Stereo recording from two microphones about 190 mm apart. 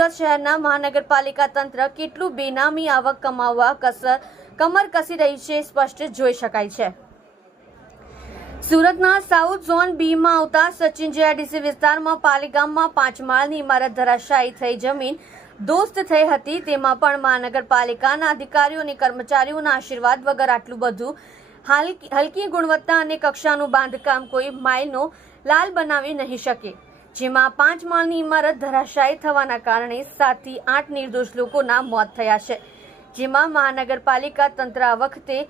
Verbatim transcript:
શહેરના મહાનગરપાલિકા તંત્ર કેટલું બેનામી આવક કમાવવા કસર કમર કસી રહી છે સ્પષ્ટ જોઈ શકાય છે। સુરતના સાઉથ ઝોન બીમાં આવતા સચિન જેઆઈડીસી વિસ્તારમાં પાલી ગામમાં પાંચ માળની ઇમારત ધરાશાયી થઈ જમીન દોસ્ત થઈ હતી। તેમાં પણ મહાનગરપાલિકાના અધિકારીઓ અને કર્મચારીઓના આશીર્વાદ વગર આટલું બધું હલકી ગુણવત્તા અને કક્ષાનું બાંધકામ કોઈ માઇલનો લાલ બનાવી નહીં શકે, જેમાં પાંચ માળની ઇમારત ધરાશાયી થવાના કારણે સાત થી આઠ નિર્દોષ લોકોના મોત થયા છે, જેમાં મહાનગરપાલિકા તંત્ર આ વખતે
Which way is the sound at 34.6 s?
5° right (ahead or behind).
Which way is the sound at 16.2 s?
10° left (ahead or behind).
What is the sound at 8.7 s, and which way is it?
A woman's voice, 5° right (ahead or behind).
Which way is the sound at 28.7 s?
10° left (ahead or behind).